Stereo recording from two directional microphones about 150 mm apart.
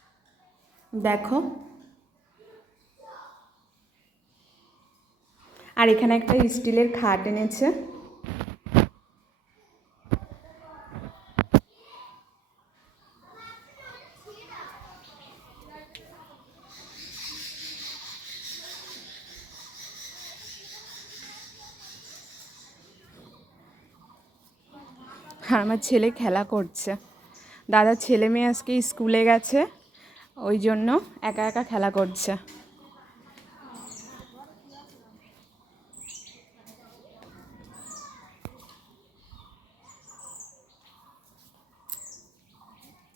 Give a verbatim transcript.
দেখো, আর এখানে একটা স্টিলের খাট এনেছে। আর আমার ছেলে খেলা করছে। দাদা ছেলে মেয়ে আজকে স্কুলে গেছে, ওই জন্য একা একা খেলা করছে।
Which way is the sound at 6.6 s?
20° left (ahead or behind).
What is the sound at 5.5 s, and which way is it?
A woman's voice, 5° left (ahead or behind).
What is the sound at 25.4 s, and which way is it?
A woman's voice, 5° left (ahead or behind).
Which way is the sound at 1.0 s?
15° right (ahead or behind).